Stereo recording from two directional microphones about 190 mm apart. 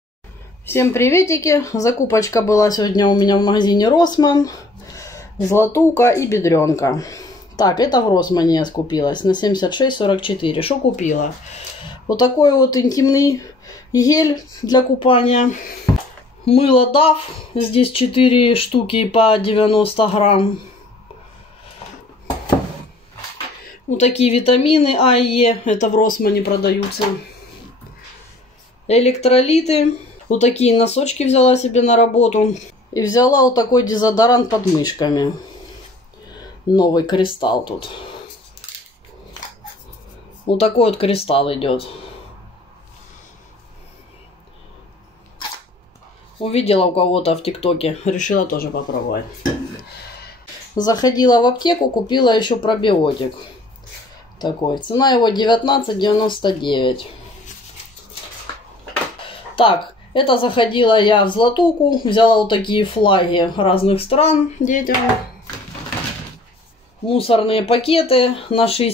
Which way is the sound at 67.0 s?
30° left (ahead or behind).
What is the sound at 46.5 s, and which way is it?
Speech, 30° left (ahead or behind).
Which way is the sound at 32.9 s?
20° left (ahead or behind).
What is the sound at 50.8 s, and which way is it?
A woman's voice, 20° left (ahead or behind).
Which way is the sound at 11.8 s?
20° left (ahead or behind).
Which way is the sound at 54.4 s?
20° left (ahead or behind).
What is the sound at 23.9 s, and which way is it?
Speech, 35° left (ahead or behind).